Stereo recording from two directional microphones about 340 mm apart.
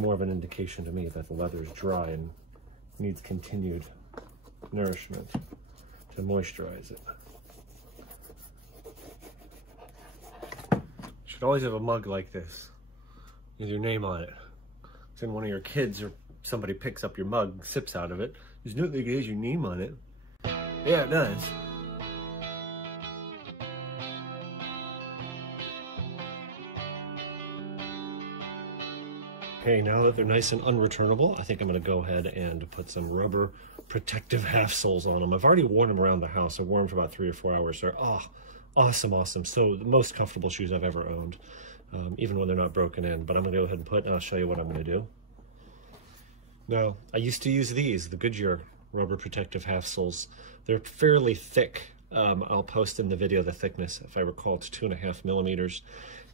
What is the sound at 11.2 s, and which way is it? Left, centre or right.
Speech, centre.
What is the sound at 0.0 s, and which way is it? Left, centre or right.
Speech, right.